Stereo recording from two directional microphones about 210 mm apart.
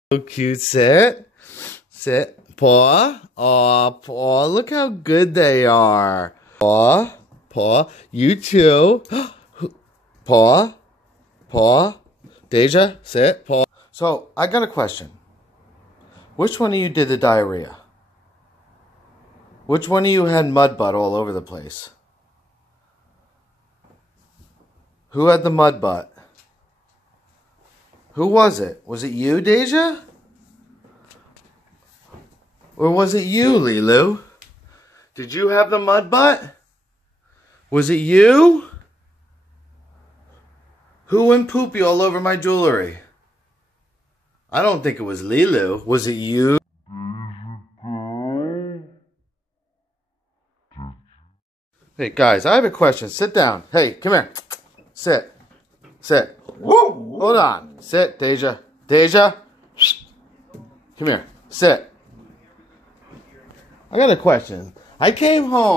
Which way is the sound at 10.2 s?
15° left (ahead or behind).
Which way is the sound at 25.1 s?
15° left (ahead or behind).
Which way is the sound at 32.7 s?
15° left (ahead or behind).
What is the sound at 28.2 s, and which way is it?
Speech, 5° left (ahead or behind).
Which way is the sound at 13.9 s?
10° left (ahead or behind).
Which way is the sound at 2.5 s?
35° left (ahead or behind).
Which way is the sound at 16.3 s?
15° left (ahead or behind).